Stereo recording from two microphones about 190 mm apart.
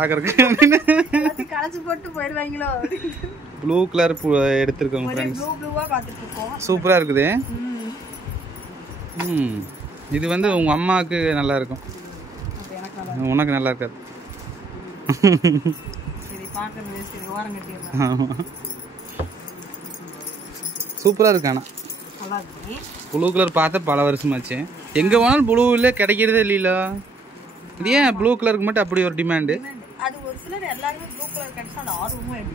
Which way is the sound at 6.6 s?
15° right (ahead or behind).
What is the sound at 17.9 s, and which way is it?
Speech, 20° right (ahead or behind).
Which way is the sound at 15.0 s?
15° right (ahead or behind).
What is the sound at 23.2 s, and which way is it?
Speech, 10° right (ahead or behind).